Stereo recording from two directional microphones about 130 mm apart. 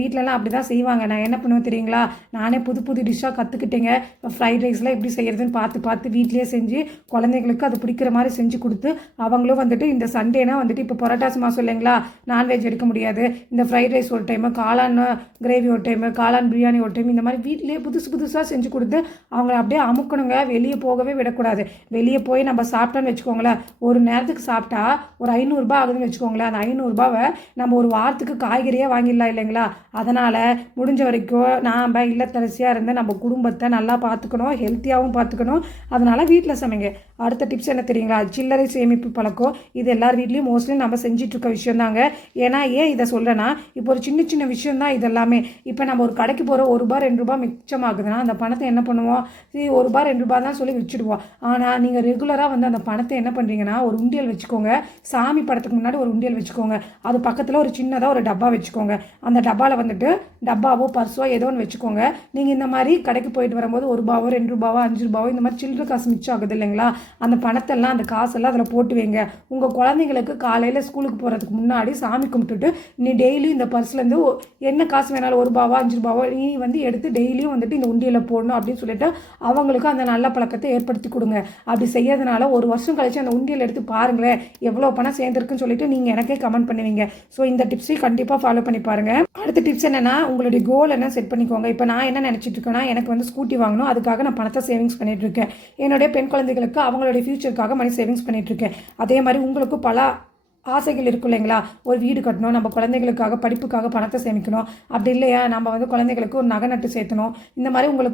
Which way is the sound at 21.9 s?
10° left (ahead or behind).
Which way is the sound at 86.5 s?
15° left (ahead or behind).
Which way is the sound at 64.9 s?
25° left (ahead or behind).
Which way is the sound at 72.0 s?
30° left (ahead or behind).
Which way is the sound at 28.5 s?
10° left (ahead or behind).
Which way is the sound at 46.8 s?
10° left (ahead or behind).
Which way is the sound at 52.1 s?
25° left (ahead or behind).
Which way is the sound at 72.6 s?
20° left (ahead or behind).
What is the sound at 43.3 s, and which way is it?
Speech, 10° left (ahead or behind).